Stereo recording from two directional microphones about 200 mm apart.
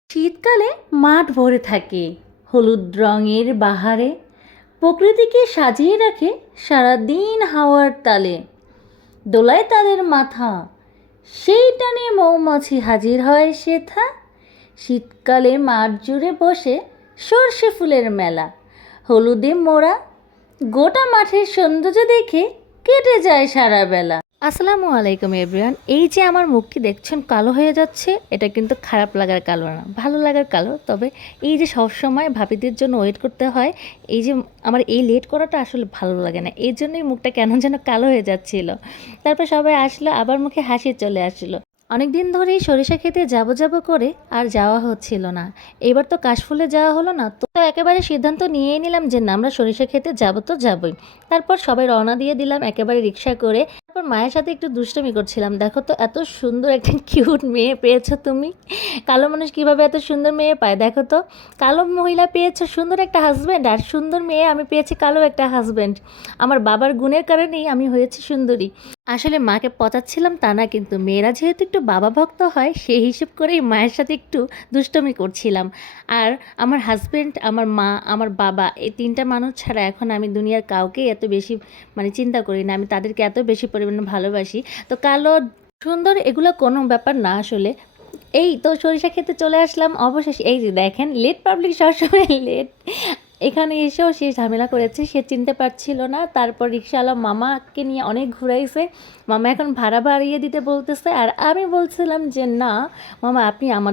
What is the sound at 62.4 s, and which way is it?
A woman's voice, 30° left (ahead or behind).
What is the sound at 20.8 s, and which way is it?
A woman's voice, 20° left (ahead or behind).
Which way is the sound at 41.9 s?
45° left (ahead or behind).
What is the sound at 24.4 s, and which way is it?
A woman's voice, 50° left (ahead or behind).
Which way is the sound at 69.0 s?
45° left (ahead or behind).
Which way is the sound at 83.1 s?
45° left (ahead or behind).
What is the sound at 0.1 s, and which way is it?
Speech, 40° left (ahead or behind).